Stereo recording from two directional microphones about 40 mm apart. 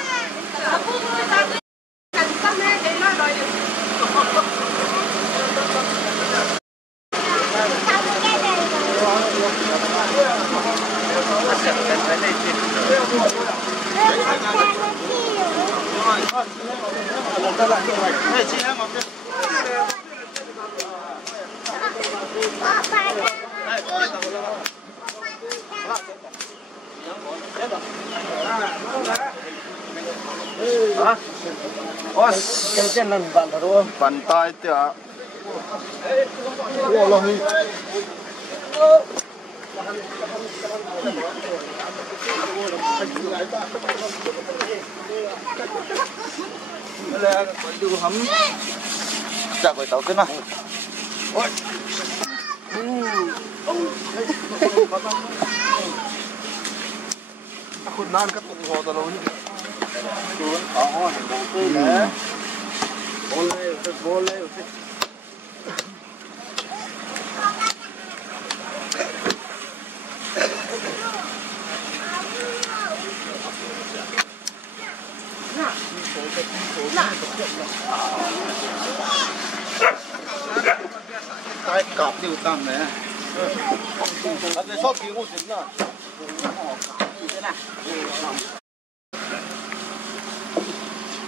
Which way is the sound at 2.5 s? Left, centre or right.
Centre.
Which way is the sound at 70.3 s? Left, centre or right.
Right.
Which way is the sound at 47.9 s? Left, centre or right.
Right.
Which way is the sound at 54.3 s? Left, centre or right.
Right.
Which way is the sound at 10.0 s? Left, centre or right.
Centre.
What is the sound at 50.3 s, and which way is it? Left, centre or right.
Rub, right.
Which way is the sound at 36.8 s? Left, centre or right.
Centre.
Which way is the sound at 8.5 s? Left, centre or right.
Centre.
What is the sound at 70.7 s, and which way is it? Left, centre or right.
Vehicle, right.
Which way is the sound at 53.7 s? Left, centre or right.
Right.